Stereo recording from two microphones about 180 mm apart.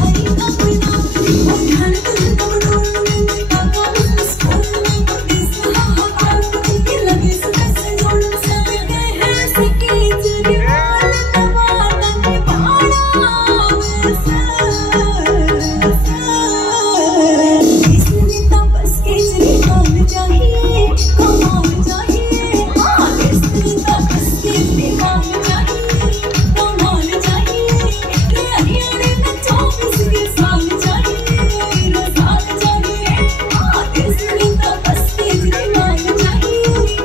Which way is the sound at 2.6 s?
50° right (ahead or behind).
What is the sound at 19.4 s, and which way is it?
Music, 45° right (ahead or behind).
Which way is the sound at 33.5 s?
50° right (ahead or behind).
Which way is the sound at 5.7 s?
50° right (ahead or behind).